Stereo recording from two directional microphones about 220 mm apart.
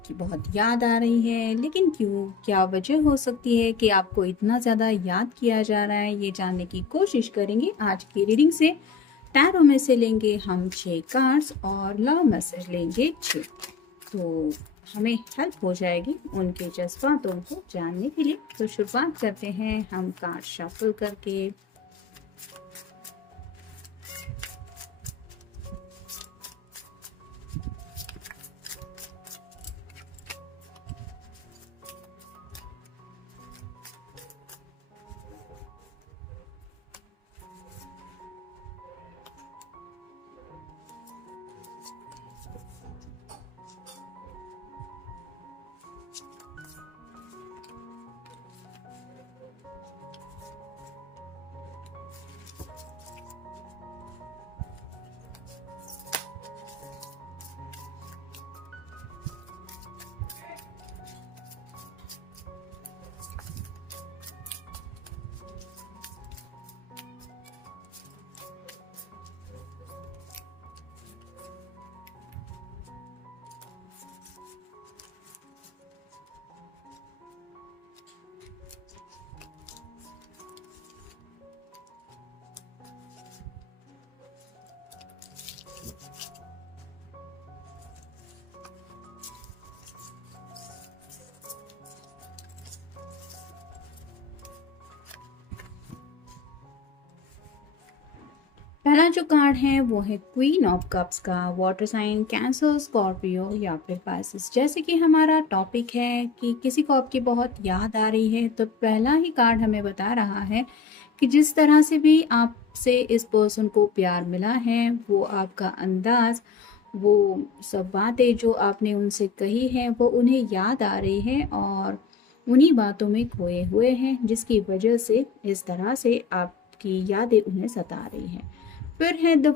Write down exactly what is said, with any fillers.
कि बहुत याद आ रही है, लेकिन क्यों, क्या वजह हो सकती है कि आपको इतना ज़्यादा याद किया जा रहा है, ये जानने की कोशिश करेंगे आज की रीडिंग से। टैरो में से लेंगे हम छः कार्ड्स और लव मैसेज लेंगे छः, तो हमें हेल्प हो जाएगी उनके जज्बातों को जानने के लिए। तो शुरुआत करते हैं हम कार्ड शफल करके। पहला जो कार्ड है वो है क्वीन ऑफ कप्स का। वाटर साइन, कैंसर, स्कॉर्पियो या फिर पाइसेस। जैसे कि हमारा टॉपिक है कि किसी को आपकी बहुत याद आ रही है, तो पहला ही कार्ड हमें बता रहा है कि जिस तरह से भी आपसे इस पर्सन को प्यार मिला है, वो आपका अंदाज, वो सब बातें जो आपने उनसे कही हैं, वो उन्हें याद आ रही है और उन्हीं बातों में खोए हुए हैं, जिसकी वजह से इस तरह से आपकी यादें उन्हें सता रही हैं। फिर है द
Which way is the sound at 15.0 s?
40° left (ahead or behind).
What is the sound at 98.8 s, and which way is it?
Speech, 35° left (ahead or behind).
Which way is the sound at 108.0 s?
40° left (ahead or behind).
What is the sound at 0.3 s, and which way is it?
Speech, 40° left (ahead or behind).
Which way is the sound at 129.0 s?
40° left (ahead or behind).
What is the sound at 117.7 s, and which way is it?
A woman's voice, 40° left (ahead or behind).